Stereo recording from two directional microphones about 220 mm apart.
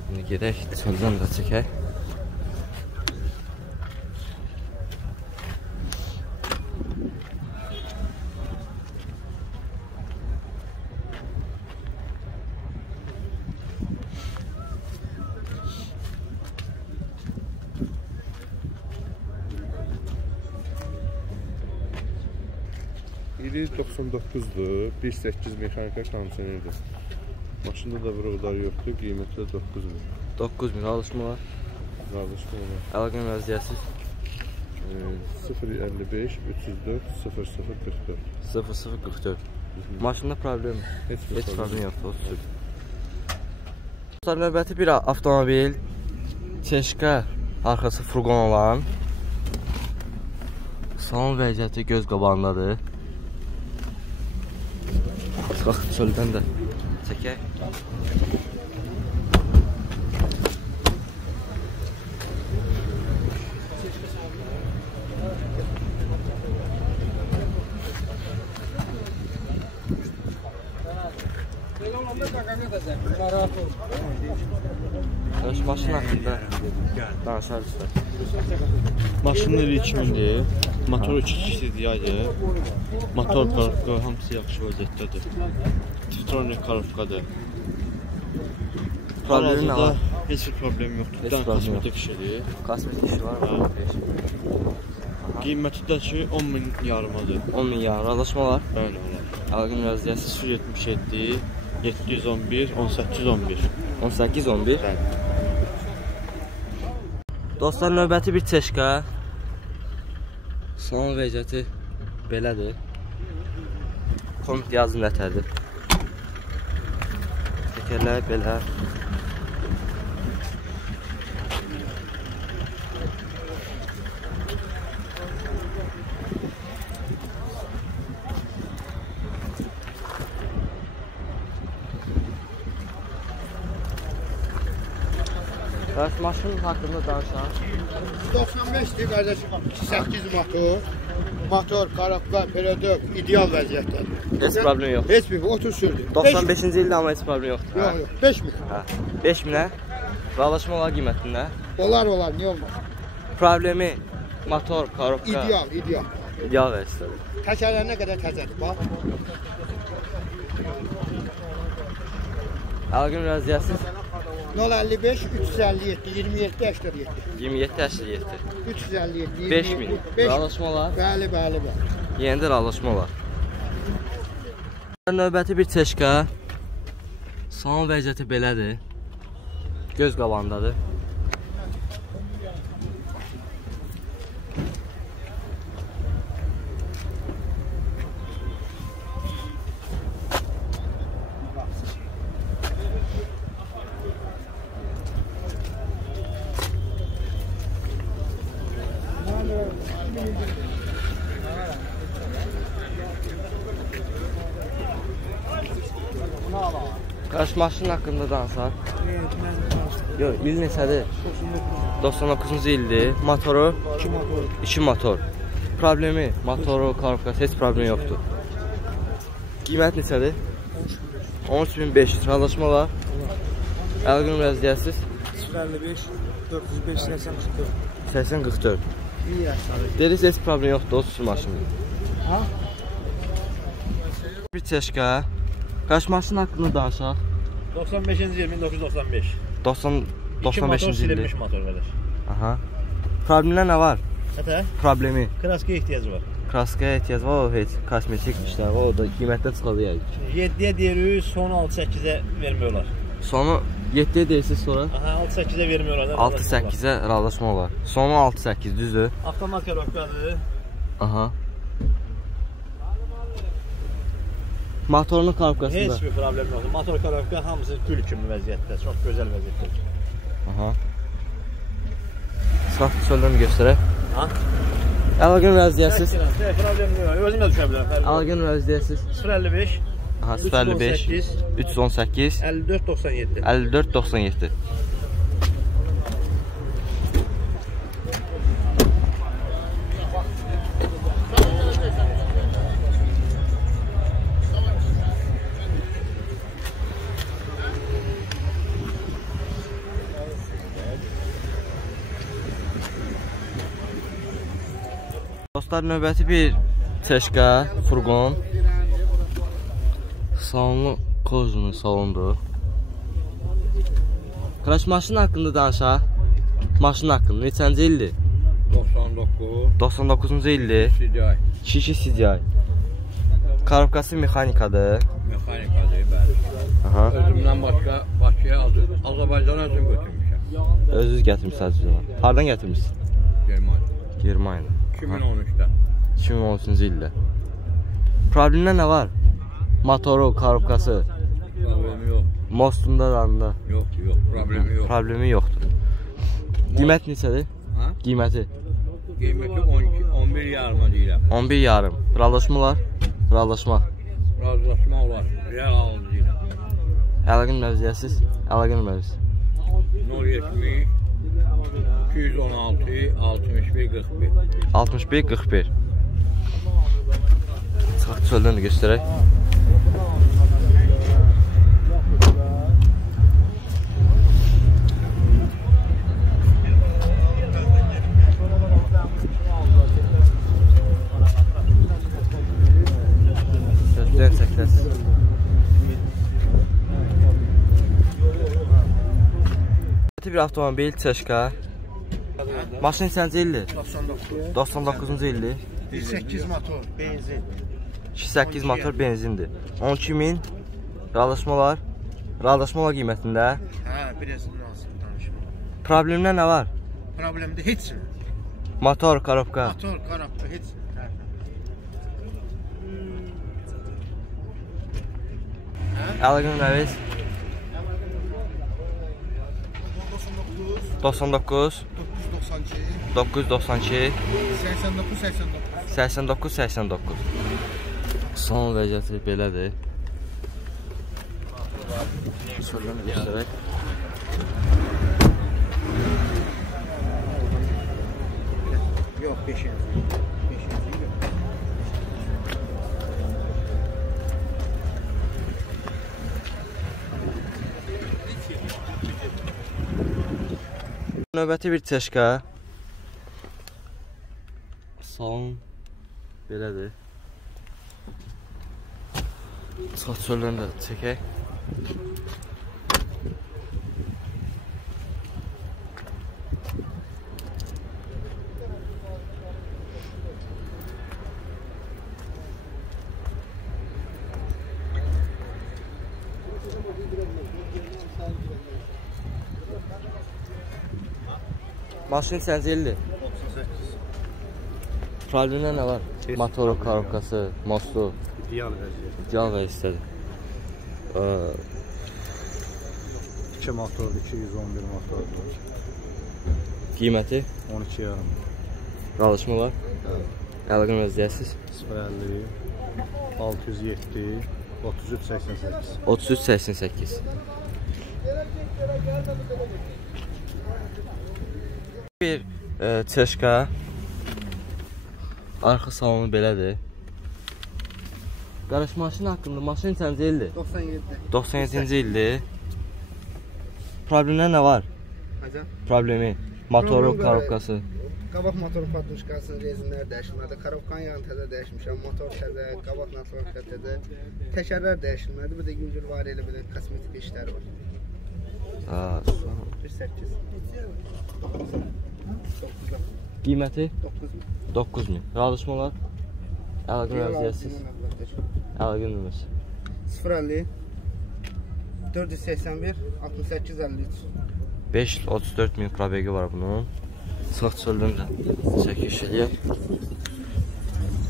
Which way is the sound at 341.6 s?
55° right (ahead or behind).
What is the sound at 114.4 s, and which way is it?
Speech, 5° left (ahead or behind).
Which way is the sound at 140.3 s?
35° left (ahead or behind).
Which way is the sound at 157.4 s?
35° left (ahead or behind).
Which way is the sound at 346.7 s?
20° right (ahead or behind).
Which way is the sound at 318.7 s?
55° right (ahead or behind).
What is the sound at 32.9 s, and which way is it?
Speech, centre (ahead or behind).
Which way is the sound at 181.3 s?
45° right (ahead or behind).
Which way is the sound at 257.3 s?
15° left (ahead or behind).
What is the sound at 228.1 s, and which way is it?
Speech, 10° left (ahead or behind).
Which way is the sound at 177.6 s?
45° left (ahead or behind).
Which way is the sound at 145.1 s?
35° left (ahead or behind).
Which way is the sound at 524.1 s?
30° right (ahead or behind).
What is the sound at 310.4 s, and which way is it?
Speech, 35° left (ahead or behind).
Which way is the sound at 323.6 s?
Centre (ahead or behind).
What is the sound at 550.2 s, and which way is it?
A man's voice, 40° right (ahead or behind).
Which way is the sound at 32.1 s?
35° right (ahead or behind).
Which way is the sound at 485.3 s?
25° right (ahead or behind).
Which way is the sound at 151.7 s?
25° left (ahead or behind).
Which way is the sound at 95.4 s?
30° left (ahead or behind).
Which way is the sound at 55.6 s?
45° right (ahead or behind).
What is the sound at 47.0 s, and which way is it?
Speech, 5° right (ahead or behind).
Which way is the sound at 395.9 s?
50° right (ahead or behind).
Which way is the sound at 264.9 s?
15° right (ahead or behind).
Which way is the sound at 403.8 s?
50° right (ahead or behind).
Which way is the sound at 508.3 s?
60° right (ahead or behind).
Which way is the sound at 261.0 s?
25° left (ahead or behind).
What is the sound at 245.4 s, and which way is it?
Speech, 40° right (ahead or behind).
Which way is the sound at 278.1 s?
15° left (ahead or behind).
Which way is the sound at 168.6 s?
40° left (ahead or behind).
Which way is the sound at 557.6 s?
35° left (ahead or behind).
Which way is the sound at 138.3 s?
40° left (ahead or behind).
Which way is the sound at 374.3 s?
5° left (ahead or behind).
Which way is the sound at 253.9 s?
20° right (ahead or behind).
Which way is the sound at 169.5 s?
5° left (ahead or behind).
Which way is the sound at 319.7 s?
10° right (ahead or behind).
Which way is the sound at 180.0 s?
10° left (ahead or behind).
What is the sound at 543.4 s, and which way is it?
Speech, 35° right (ahead or behind).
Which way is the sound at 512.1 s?
Centre (ahead or behind).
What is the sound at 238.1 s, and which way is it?
Speech, 45° right (ahead or behind).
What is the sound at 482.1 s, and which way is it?
Speech, 10° right (ahead or behind).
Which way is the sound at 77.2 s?
10° right (ahead or behind).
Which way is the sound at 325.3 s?
45° right (ahead or behind).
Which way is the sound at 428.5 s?
25° left (ahead or behind).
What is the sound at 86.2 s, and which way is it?
Speech, 25° left (ahead or behind).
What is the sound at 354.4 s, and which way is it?
Speech, 60° right (ahead or behind).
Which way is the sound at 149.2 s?
10° right (ahead or behind).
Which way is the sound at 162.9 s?
Centre (ahead or behind).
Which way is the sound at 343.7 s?
55° right (ahead or behind).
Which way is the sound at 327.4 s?
50° right (ahead or behind).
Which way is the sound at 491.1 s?
40° right (ahead or behind).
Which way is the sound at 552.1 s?
40° right (ahead or behind).